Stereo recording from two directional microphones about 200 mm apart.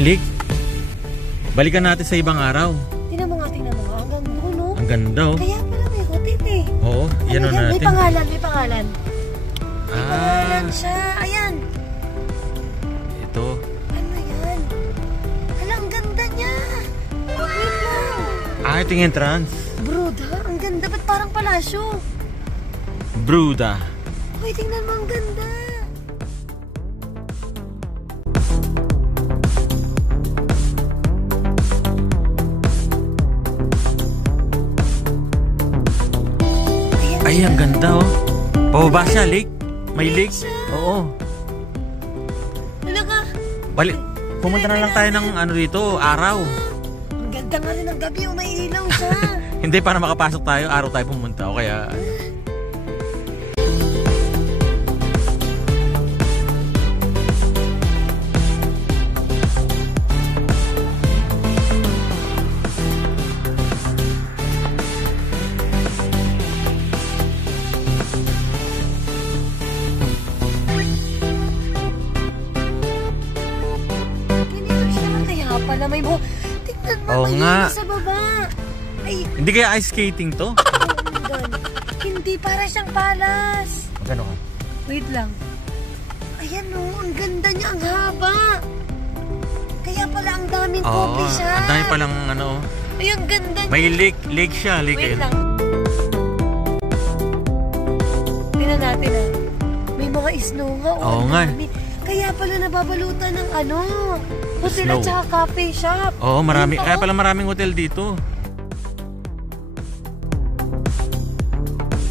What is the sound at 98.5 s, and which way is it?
Music, centre (ahead or behind).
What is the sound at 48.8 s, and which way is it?
Speech, 5° left (ahead or behind).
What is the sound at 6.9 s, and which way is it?
A man's voice, 5° left (ahead or behind).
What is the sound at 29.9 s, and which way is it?
Music, centre (ahead or behind).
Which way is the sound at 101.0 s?
5° right (ahead or behind).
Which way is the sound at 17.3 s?
Centre (ahead or behind).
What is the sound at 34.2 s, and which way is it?
Music, centre (ahead or behind).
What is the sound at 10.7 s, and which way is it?
Music, 15° left (ahead or behind).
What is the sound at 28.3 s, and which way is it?
Music, centre (ahead or behind).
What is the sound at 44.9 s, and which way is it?
Speech, 5° left (ahead or behind).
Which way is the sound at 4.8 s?
5° right (ahead or behind).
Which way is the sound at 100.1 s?
20° left (ahead or behind).